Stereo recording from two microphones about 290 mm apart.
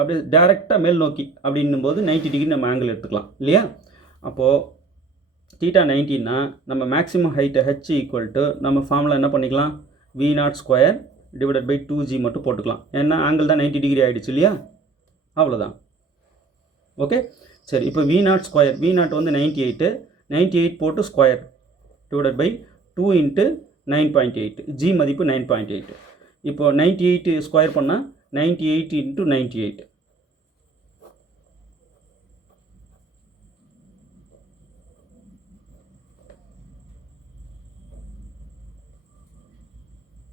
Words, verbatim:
அப்படியே டேரெக்டாக மேல் நோக்கி அப்படின்னும் போது நைன்ட்டி டிகிரி நம்ம ஆங்கிள் எடுத்துக்கலாம் இல்லையா. அப்போது தீட்டா நைன்ட்டின்னா நம்ம மேக்ஸிமம் ஹைட்டை ஹெச் ஈக்குவல் டு நம்ம ஃபார்முலா என்ன பண்ணிக்கலாம், we naught square divided by two G மட்டும் போட்டுக்கலாம். ஏன்னா ஆங்கிள் தான் நைன்ட்டி டிகிரி ஆகிடுச்சு இல்லையா, அவ்வளோதான். ஓகே சரி, இப்போ we naught square, we not வந்து நைன்ட்டி எயிட்டு நைன்ட்டி எயிட் போட்டு square divided by two into nine point eight, G மதிப்பு நைன் பாயிண்ட் எயிட். இப்போது நைன்ட்டி எயிட்டு ஸ்கொயர் பண்ணால் ninety eight into ninety eight,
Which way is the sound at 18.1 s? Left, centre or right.
Centre.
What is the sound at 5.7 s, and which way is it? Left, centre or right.
Speech, centre.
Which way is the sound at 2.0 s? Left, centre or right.
Centre.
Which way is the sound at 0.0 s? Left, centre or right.
Centre.